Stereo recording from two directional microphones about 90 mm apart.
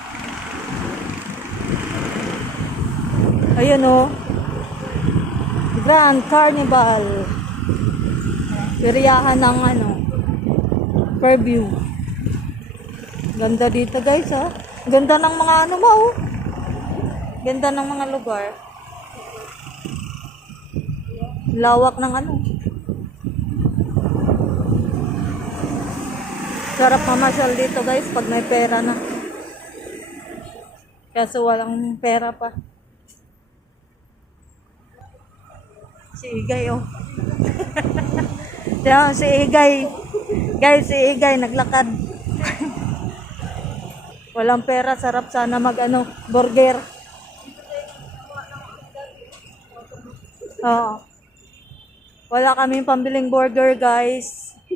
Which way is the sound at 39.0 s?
35° left (ahead or behind).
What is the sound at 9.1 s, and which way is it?
Speech, 45° left (ahead or behind).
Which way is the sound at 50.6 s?
25° left (ahead or behind).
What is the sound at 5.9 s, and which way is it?
Speech, 35° left (ahead or behind).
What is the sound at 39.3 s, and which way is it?
Speech, 20° left (ahead or behind).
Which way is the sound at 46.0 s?
65° left (ahead or behind).